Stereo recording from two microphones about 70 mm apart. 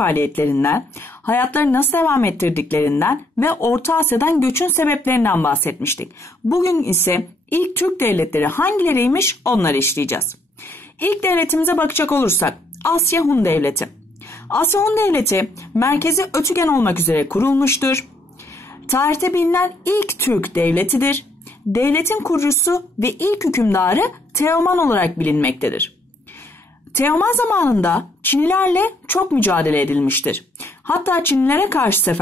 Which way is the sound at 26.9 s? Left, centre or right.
Left.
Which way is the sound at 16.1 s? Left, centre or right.
Left.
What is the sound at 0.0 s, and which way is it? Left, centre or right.
A woman's voice, left.